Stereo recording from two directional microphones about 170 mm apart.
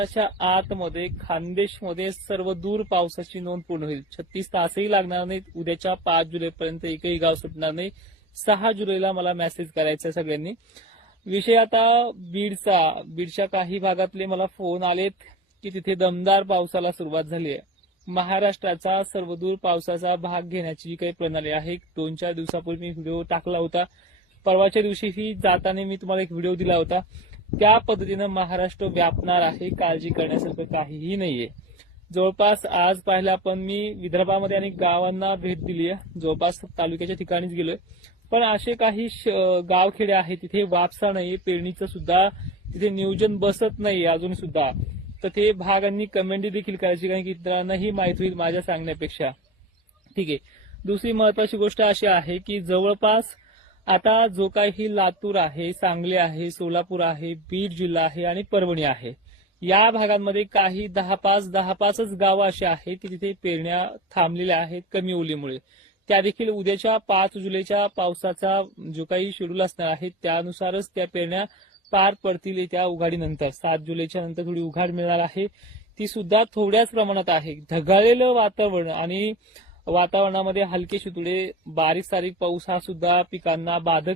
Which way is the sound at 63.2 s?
35° right (ahead or behind).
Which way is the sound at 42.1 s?
30° right (ahead or behind).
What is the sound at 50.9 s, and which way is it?
A man's voice, 40° right (ahead or behind).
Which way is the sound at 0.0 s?
30° right (ahead or behind).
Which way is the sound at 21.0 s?
35° right (ahead or behind).